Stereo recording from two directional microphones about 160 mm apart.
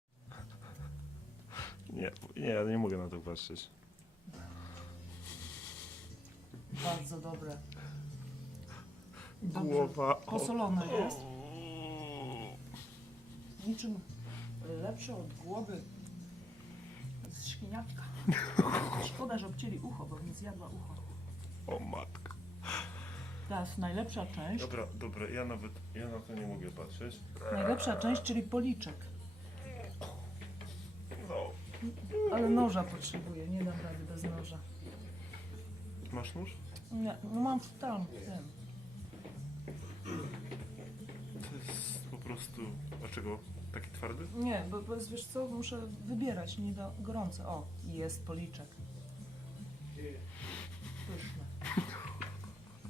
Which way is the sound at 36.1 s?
15° left (ahead or behind).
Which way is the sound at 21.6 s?
5° left (ahead or behind).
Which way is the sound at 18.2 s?
10° left (ahead or behind).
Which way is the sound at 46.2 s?
20° right (ahead or behind).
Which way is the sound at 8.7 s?
5° left (ahead or behind).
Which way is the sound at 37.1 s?
20° right (ahead or behind).